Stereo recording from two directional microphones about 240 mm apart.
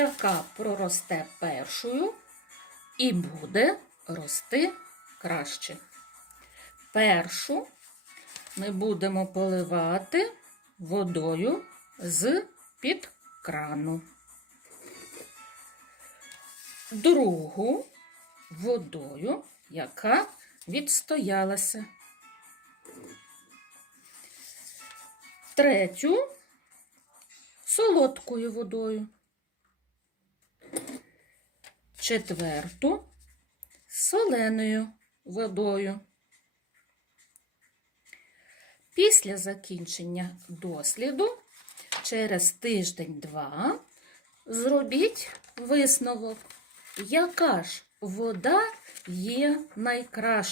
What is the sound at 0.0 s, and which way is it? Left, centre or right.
Speech, left.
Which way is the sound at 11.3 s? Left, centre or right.
Left.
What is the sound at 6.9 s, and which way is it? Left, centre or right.
Speech, left.